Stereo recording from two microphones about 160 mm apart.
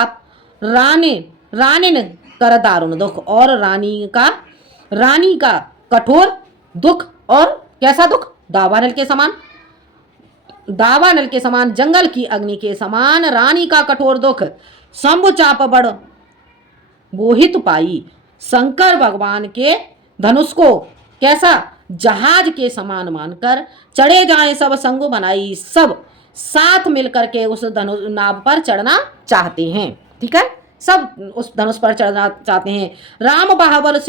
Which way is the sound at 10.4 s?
30° right (ahead or behind).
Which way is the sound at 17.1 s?
35° right (ahead or behind).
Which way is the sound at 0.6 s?
35° right (ahead or behind).